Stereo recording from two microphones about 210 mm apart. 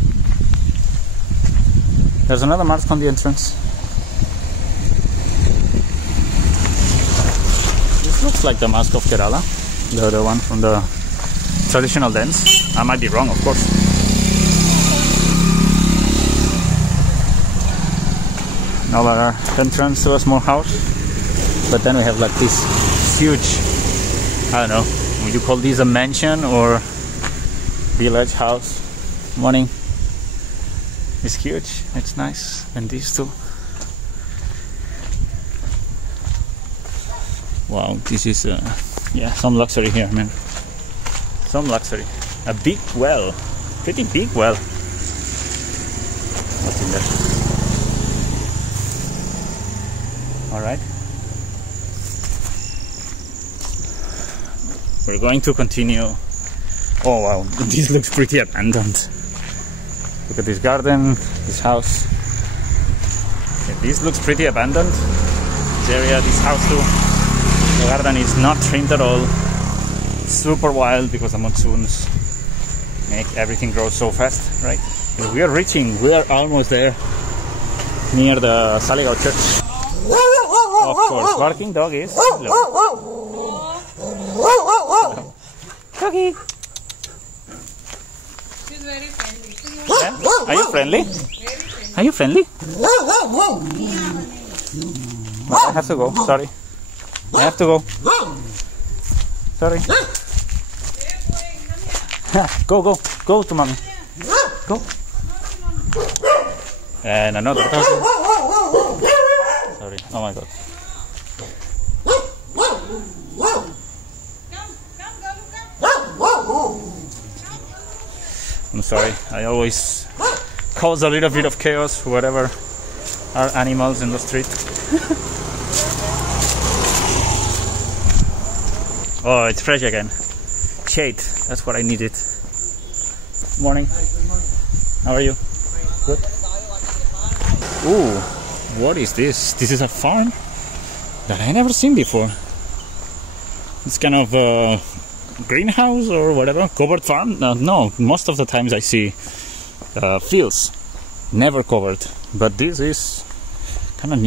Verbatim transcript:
There's another mask on the entrance. This looks like the mask of Kerala, the other one from the traditional dance. I might be wrong, of course. Another entrance to a small house. But then we have like this huge, I don't know, would you call these a mansion or village house? Morning. It's huge, it's nice, and these two. Wow, this is uh, yeah, some luxury here, man. Some luxury. A big well, pretty big well. What's in there? All right. We're going to continue. Oh wow, this looks pretty abandoned. Look at this garden, this house. Okay, this looks pretty abandoned. This area, this house too. The garden is not trimmed at all. It's super wild because the monsoons make everything grow so fast, right? Okay, we are reaching, we are almost there, near the Saligaon church. Of course, barking dog is. Hello. Hello. Doggy. She's very friendly. Yeah? Are you friendly? friendly? Are you friendly? Well, I have to go. Sorry. I have to go. Sorry. Go, go, go to mommy. Go. And another person. Sorry. Oh my god. I'm sorry, I always cause a little bit of chaos, whatever are animals in the street. Oh, it's fresh again. Shade, that's what I needed. Morning. Hi, good morning. How are you? Good. Ooh, what is this? This is a farm that I never seen before. It's kind of uh, greenhouse or whatever, covered farm. No, no, most of the times I see uh, fields, never covered, but this is kind of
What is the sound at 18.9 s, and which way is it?
Speech, 15° left (ahead or behind).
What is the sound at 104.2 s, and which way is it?
Dog, 10° left (ahead or behind).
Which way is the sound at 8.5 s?
25° right (ahead or behind).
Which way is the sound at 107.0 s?
5° left (ahead or behind).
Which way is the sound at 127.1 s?
30° left (ahead or behind).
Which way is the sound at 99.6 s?
20° left (ahead or behind).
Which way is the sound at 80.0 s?
40° left (ahead or behind).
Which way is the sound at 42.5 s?
Centre (ahead or behind).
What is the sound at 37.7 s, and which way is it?
Speech, 40° right (ahead or behind).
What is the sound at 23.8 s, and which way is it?
Vehicle, 45° right (ahead or behind).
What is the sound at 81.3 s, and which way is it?
Speech, 20° left (ahead or behind).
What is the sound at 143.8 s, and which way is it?
Speech, 40° right (ahead or behind).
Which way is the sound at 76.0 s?
25° left (ahead or behind).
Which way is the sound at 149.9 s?
30° right (ahead or behind).